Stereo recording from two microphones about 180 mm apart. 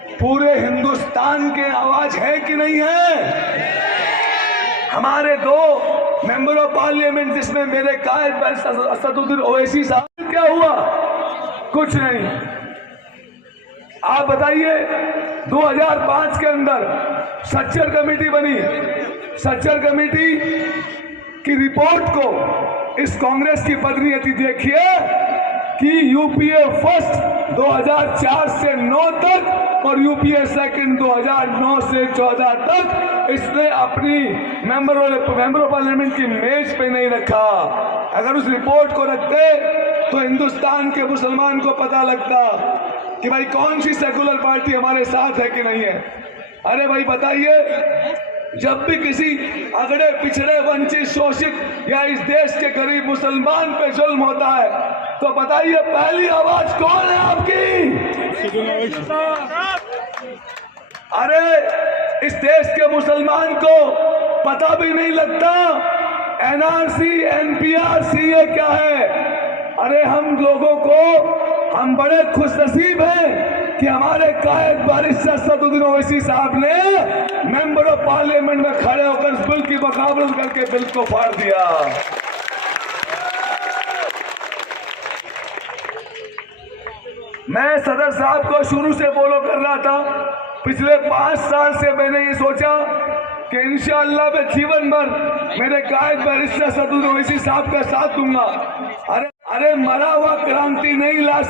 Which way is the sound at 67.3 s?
40° right (ahead or behind).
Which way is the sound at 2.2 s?
20° right (ahead or behind).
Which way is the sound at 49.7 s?
30° right (ahead or behind).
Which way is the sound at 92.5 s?
45° right (ahead or behind).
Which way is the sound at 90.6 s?
45° right (ahead or behind).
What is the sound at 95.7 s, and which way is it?
A man's voice, 45° right (ahead or behind).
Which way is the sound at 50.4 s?
55° right (ahead or behind).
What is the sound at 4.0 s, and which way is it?
Crowd, 50° left (ahead or behind).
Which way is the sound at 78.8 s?
45° right (ahead or behind).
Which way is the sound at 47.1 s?
30° right (ahead or behind).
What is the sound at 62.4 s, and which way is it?
A man's voice, 40° right (ahead or behind).